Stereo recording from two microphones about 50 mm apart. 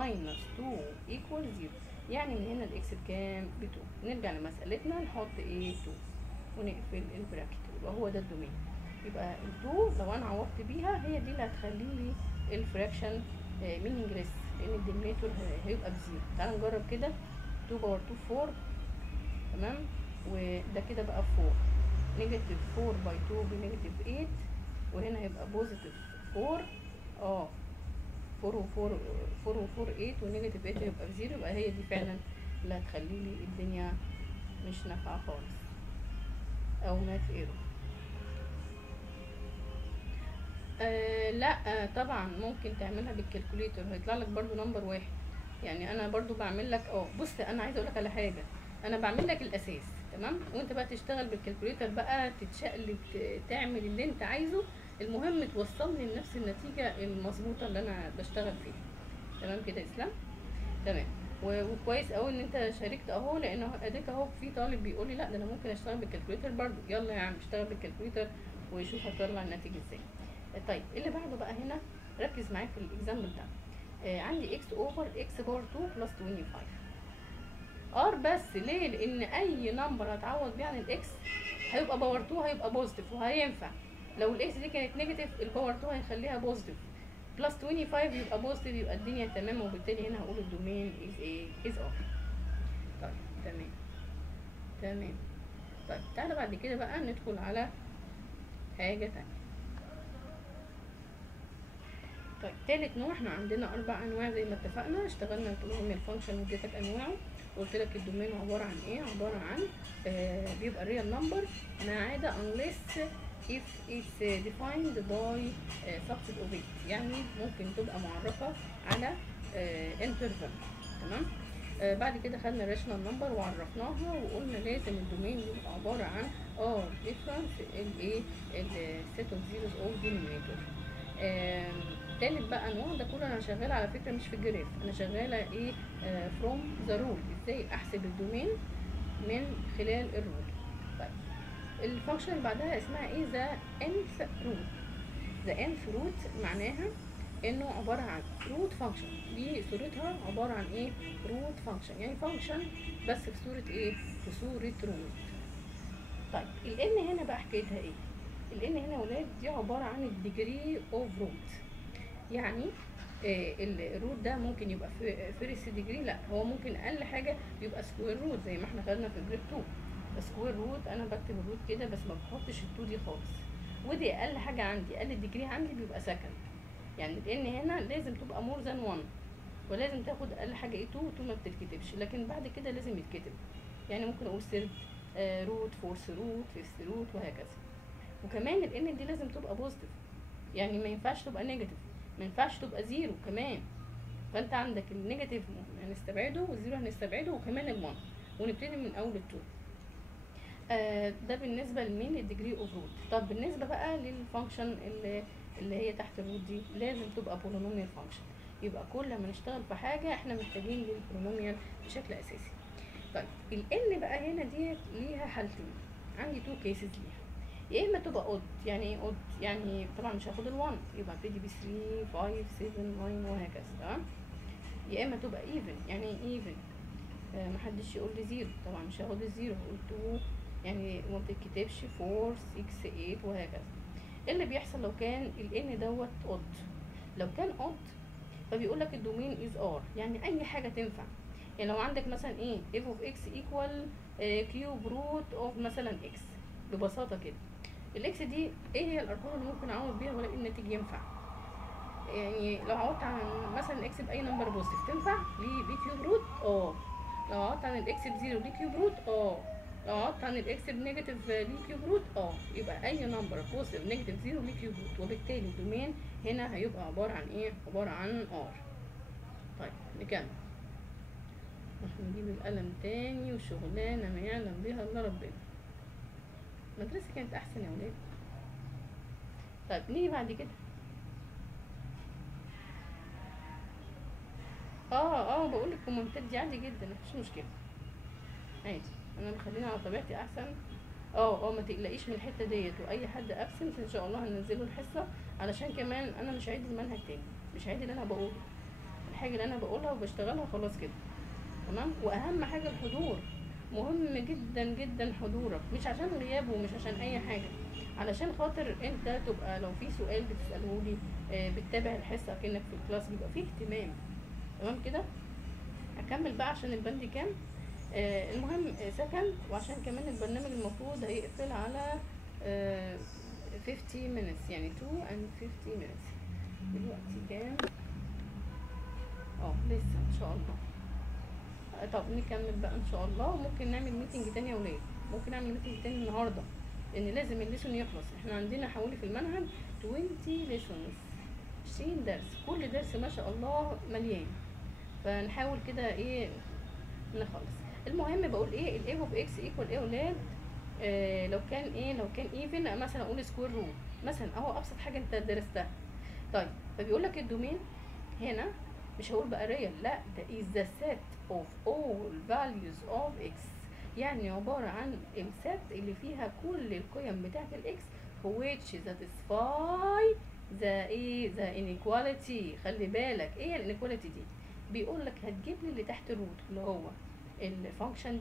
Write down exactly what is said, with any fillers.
ماينس اتنين ايكوال زيرو، يعني من هنا الاكس بكام؟ ب اتنين. نرجع لمسألتنا نحط ايه؟ اتنين ونقفل البراكت، يبقى هو ده الدومين. يبقى اتنين لو انا عوضت بيها هي دي اللي هتخلي لي الفراكشن مينينجلس، لان الدينومينيتور هيبقى بزيرو. تعالى نجرب كده، اتنين باور اتنين اربعة، تمام، وده كده بقى اربعة، نيجاتيف اربعة باي اتنين بنيجاتيف تمانية، وهنا هيبقى بوزيتيف اربعة، اه اربعة و اربعة اربعة و اربعة تمانية، ونيجاتيف تمانية هيبقى بزيرو. يبقى هي دي فعلا اللي هتخلي لي الدنيا مش نافعه خالص، او مات ايرور. آه لا آه طبعا ممكن تعملها بالكالكوليتر، هيطلع لك برضو نمبر واحد. يعني انا برضو بعمل لك اه بص، انا عايزه اقول لك على حاجه، انا بعمل لك الاساس تمام، وانت بقى تشتغل بالكالكوليتر بقى، تتشقلب تعمل اللي انت عايزه، المهم توصلني لنفس النتيجه المظبوطه اللي انا بشتغل فيها. تمام كده اسلام؟ تمام. وكويس قوي ان انت شاركت اهو، لان اديك اهو في طالب بيقول لي لا ده انا ممكن اشتغل بالكالكوليتر برضو. يلا يا عم اشتغل بالكالكوليتر وشوف هتطلع الناتج ازاي. طيب اللي بعده بقى هنا ركز معايا في الاكزامبل ده. آه عندي اكس اوفر اكس باور اتنين بلس خمسة وعشرين ار، بس ليه؟ لان اي نمبر هتعوض بيه عن الاكس هيبقى باور اتنين هيبقى بوزيتيف، وهينفع لو الاكس دي كانت نيجاتيف الباور اتنين هيخليها بوزيتيف، بلس خمسة وعشرين يبقى بوزيتيف، يبقى الدنيا تمام، وبالتالي هنا هقول الدومين از ايه؟ از ار. طيب تمام تمام. طيب تعالى بعد كده بقى ندخل على حاجه تانية. طيب تالت نوع، احنا عندنا اربع انواع زي ما اتفقنا، اشتغلنا البولينوميال فانكشن واديتك انواعه، وقلت لك الدومين عباره عن ايه؟ عباره عن آه بيبقى ريال نمبر ما عدا unless if it's defined by uh, subset of it، يعني ممكن تبقى معرفه على uh, interval. تمام. آه بعد كده خدنا الراشنال نمبر وعرفناها، وقلنا لازم الدومين يبقى عباره عن اه difference الايه السيت اوف زيروز اوف دينومينيتور. تالت بقى نوع ده كله انا شغاله على فكره مش في الجراف، انا شغاله ايه فروم ذا رول، ازاي احسب الدومين من خلال الرول. طيب الفانكشن اللي بعدها اسمها ايه؟ ذا انث روت. ذا انث روت معناها انه عباره عن روت فانكشن، دي صورتها عباره عن ايه؟ روت فانكشن، يعني فانكشن بس في صوره ايه؟ في صوره روت. طيب الان هنا بقى حكايتها ايه؟ الان هنا يا ولاد دي عباره عن الديجري اوف روت، يعني آه الروت ده ممكن يبقى فيرست ديجري، لا هو ممكن اقل حاجه يبقى سكوير روت زي ما احنا خدنا في جريد اتنين. سكوير روت انا بكتب الروت كده بس ما بحطش الاتنين دي خالص، ودي اقل حاجه عندي، اقل ديجري عندي بيبقى سكند، يعني الان هنا لازم تبقى مور ذان واحد، ولازم تاخد اقل حاجه ايه؟ اتنين، اتنين ما بتتكتبش، لكن بعد كده لازم يتكتب، يعني ممكن اقول ثيرد آه روت، فورث روت، فيفث روت، وهكذا. وكمان الان دي لازم تبقى بوزيتيف، يعني ما ينفعش تبقى نيجاتيف، ما ينفعش تبقى زيرو كمان. فانت عندك النيجاتيف هنستبعده والزيرو هنستبعده، وكمان الوان، ونبتدي من اول التو. آه ده بالنسبه لمين الديجري اوف روت. طب بالنسبه بقى للفانكشن اللي اللي هي تحت الروت دي لازم تبقى بولينوميال فانكشن. يبقى كل ما نشتغل في حاجه احنا محتاجين للبولينوميال بشكل اساسي. طيب ال بقى هنا ديت ليها حالتين، عندي تو كيسز ليها، يا اما تبقى اود. يعني ايه اود؟ يعني طبعا مش هاخد الوان، يبقى ابتدي ب ثلاثة خمسة سبعة تسعة وهكذا، تمام. يا اما تبقى ايفن. يعني ايه ايفن؟ آه محدش يقول لي زيرو، طبعا مش هاخد الزيرو، هقول اتنين، يعني ما بتتكتبش اربعة ستة تمانية وهكذا. ايه اللي بيحصل لو كان الان دوت اود؟ لو كان اود فبيقول لك الدومين از ار، يعني اي حاجه تنفع. يعني لو عندك مثلا ايه اف اوف اكس ايكوال كيوب روت اوف مثلا اكس، ببساطه كده الاكس دي ايه هي الارقام اللي ممكن اعوض بيها والاقي الناتج ينفع؟ يعني لو عوضت عن مثلا الاكس باي نمبر بوزيتيف تنفع ليه بي كيوب روت؟ اه. لو عوضت عن الاكس بزيرو ليه كيوب روت؟ اه. لو عوضت عن الاكس بنيجاتيف ليه كيوب روت؟ اه. يبقى اي نمبر بوزيتيف نيجاتيف زيرو ليه كيوب روت، وبالتالي الدومين هنا هيبقى عباره عن ايه؟ عباره عن ار. طيب نكمل. نجيب القلم تاني وشغلانه ما يعلم بيها الا ربنا. المدرسه كانت احسن يا ولاد. طيب نيجي بعد كده. اه اه بقول لك ممتد دي عادي جدا، مفيش مشكله عادي. انا مخليني على طبيعتي احسن. اه اه ما تقلقيش من الحته ديت، واي حد ابسنت ان شاء الله هننزله الحصه، علشان كمان انا مش هعيد المنهج تاني، مش هعيد اللي انا بقوله، الحاجه اللي انا بقولها وبشتغلها خلاص كده، تمام. واهم حاجه الحضور، مهم جدا جدا حضورك، مش عشان غياب ومش عشان اي حاجه، علشان خاطر انت تبقى لو في سؤال بتساله لي آه بتتابع الحصه كأنك في الكلاس، بيبقى فيه اهتمام، تمام كده. هكمل بقى عشان البند كام. آه المهم آه سكند، وعشان كمان البرنامج المفروض هيقفل على آه خمسين minutes، يعني اتنين and خمسين minutes. دلوقتي كام؟ اه لسه ان شاء الله. آه طب نكمل بقى ان شاء الله، وممكن نعمل ميتنج تاني يا ولاد، ممكن نعمل ميتنج تاني النهارده، لان لازم الليسون يخلص. احنا عندنا حوالي في المنهج عشرين ليسونز، عشرين درس، كل درس ما شاء الله مليان، فنحاول كده ايه نخلص. المهم بقول ايه الاف اوف اكس ايكوال ايه يا ولاد؟ آه لو كان ايه لو كان ايفن مثلا اقول سكوير روت مثلا، اهو ابسط حاجه انت درستها. طيب فبيقول لك الدومين هنا مش هقول بقى ريال، لا ده is the set of all values of x، يعني عباره عن الست اللي فيها كل القيم بتاعت الاكس which satisfy the ايه the inequality. خلي بالك ايه الانيكواليتي دي؟ بيقول لك هتجيب لي اللي تحت الروت اللي هو الفانكشن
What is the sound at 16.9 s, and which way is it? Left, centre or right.
Speech, left.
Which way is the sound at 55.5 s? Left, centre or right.
Left.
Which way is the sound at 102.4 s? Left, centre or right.
Centre.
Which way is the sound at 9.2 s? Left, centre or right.
Centre.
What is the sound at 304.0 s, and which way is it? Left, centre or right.
A woman's voice, left.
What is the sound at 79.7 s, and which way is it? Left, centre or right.
A woman's voice, centre.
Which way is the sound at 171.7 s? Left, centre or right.
Centre.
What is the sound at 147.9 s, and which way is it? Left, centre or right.
A woman's voice, left.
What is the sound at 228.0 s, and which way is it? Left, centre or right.
A woman's voice, left.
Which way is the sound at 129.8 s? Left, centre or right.
Left.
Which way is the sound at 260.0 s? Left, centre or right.
Centre.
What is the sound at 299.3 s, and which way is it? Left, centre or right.
A woman's voice, left.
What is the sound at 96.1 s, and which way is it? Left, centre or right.
A woman's voice, centre.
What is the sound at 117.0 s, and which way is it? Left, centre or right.
Speech, left.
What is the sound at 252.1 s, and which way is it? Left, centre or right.
A woman's voice, centre.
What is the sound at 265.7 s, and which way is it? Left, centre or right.
A woman's voice, centre.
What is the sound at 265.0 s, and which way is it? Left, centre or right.
Speech, left.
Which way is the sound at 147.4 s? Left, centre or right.
Centre.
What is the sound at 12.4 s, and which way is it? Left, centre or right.
Speech, left.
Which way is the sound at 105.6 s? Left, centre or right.
Left.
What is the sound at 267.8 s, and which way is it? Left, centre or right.
A woman's voice, centre.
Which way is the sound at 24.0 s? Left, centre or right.
Left.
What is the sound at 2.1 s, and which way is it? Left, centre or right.
Speech, left.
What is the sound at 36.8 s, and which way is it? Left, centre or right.
Speech, left.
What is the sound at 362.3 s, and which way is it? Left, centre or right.
A woman's voice, centre.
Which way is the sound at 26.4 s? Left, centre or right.
Left.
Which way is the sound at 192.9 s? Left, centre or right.
Left.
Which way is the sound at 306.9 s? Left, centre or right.
Left.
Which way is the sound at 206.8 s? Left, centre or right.
Left.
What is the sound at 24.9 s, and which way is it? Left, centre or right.
A woman's voice, centre.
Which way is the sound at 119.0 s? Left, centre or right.
Centre.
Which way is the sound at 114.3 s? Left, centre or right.
Centre.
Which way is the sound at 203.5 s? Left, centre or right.
Centre.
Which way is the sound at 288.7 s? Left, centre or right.
Centre.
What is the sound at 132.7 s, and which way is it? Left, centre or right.
Speech, left.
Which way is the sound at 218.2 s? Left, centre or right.
Left.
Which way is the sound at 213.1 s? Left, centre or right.
Centre.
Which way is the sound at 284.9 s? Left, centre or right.
Centre.